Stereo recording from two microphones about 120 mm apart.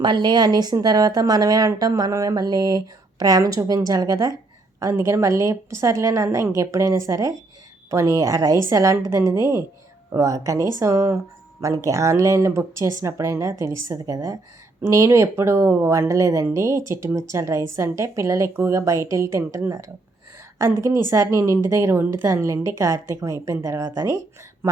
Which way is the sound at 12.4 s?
25° right (ahead or behind).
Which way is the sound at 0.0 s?
40° right (ahead or behind).